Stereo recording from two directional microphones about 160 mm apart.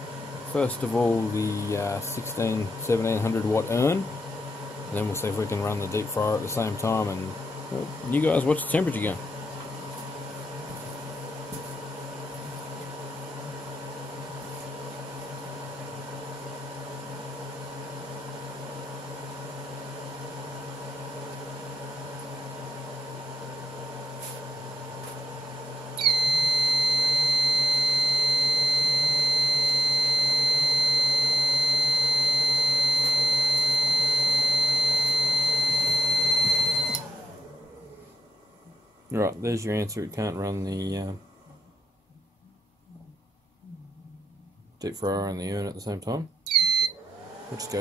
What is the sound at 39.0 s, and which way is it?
Speech, 15° right (ahead or behind).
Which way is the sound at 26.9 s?
Centre (ahead or behind).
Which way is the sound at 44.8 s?
25° right (ahead or behind).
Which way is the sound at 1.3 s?
20° left (ahead or behind).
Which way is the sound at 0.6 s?
5° left (ahead or behind).